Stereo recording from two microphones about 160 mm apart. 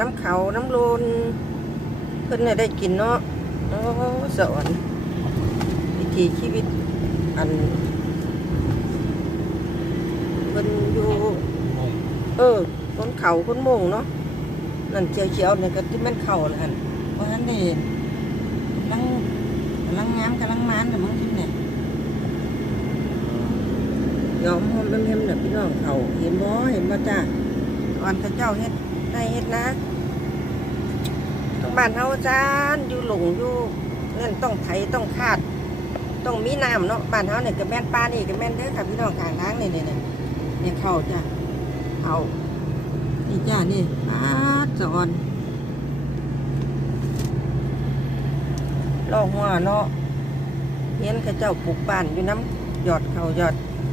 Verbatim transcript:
น้ำเขาน้ำโลนเพิ่นได้กินเนาะโอ้สอนวิถีชีวิตอันเพิ่นอยู่เออคนเขาคนโมงเนาะนั่นเขียวๆเนี่ยก็ที่มันเข่าเลยเพราะฉะนั้นได้เห็นลังลังงามกับลังมันแต่บางทีเนี่ยยอมหอมเค็มๆเนี่ยพี่น้องเขาเห็นบ่เห็นบ่จ้าก่อนพระเจ้าเฮ็ดได้เฮ็ดนะบ้านเฮาจานอยู่หลงอยู่นั่นต้องไถต้องคาดต้องมีน้ำเนาะบ้านเฮาเนี่ยกับแม่นปลานี่กับแม่นเด้อค่ะพี่น้องข้างทางนี่เนี่ยเนี่ยเข่าจ้าเข่านี่จ้านี่ปลาจอนลอกหัวเนาะเห็นข้าเจ้าปลูกบ้านอยู่น้ำหยอดเขาหยอด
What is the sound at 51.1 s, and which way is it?
Speech, centre (ahead or behind).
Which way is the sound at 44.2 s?
30° left (ahead or behind).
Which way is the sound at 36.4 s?
5° left (ahead or behind).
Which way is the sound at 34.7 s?
10° right (ahead or behind).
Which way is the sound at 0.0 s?
10° right (ahead or behind).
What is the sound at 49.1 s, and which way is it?
Speech, 10° left (ahead or behind).